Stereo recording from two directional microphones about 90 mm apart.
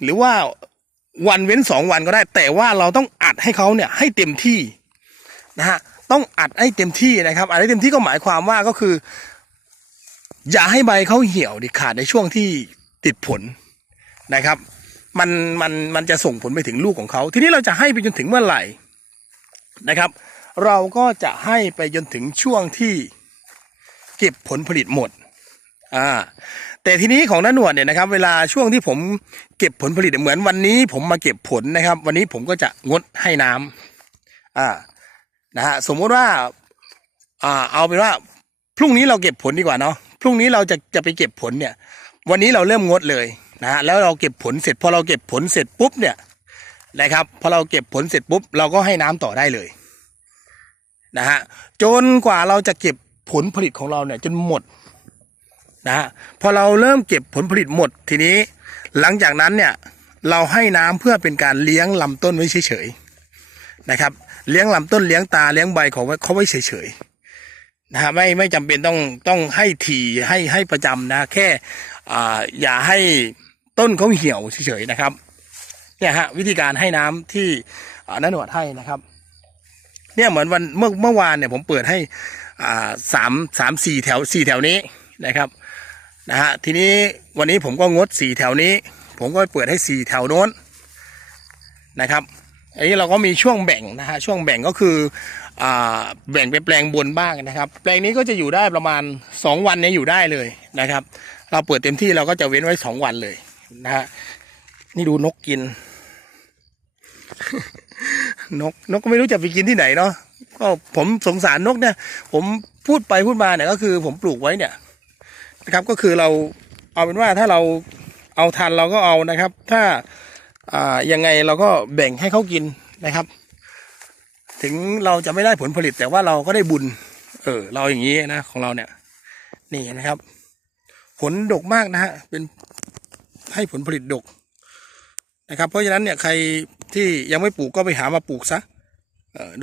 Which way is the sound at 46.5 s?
35° left (ahead or behind).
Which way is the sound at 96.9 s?
65° left (ahead or behind).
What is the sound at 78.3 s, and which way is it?
Speech, 50° left (ahead or behind).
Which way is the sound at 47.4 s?
40° left (ahead or behind).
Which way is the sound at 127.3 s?
20° left (ahead or behind).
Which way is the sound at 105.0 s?
15° left (ahead or behind).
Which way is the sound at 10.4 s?
35° left (ahead or behind).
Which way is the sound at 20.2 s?
35° left (ahead or behind).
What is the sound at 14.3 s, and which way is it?
A man's voice, 40° left (ahead or behind).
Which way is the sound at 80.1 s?
35° left (ahead or behind).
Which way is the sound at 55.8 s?
20° left (ahead or behind).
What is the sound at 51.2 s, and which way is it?
A man's voice, 5° left (ahead or behind).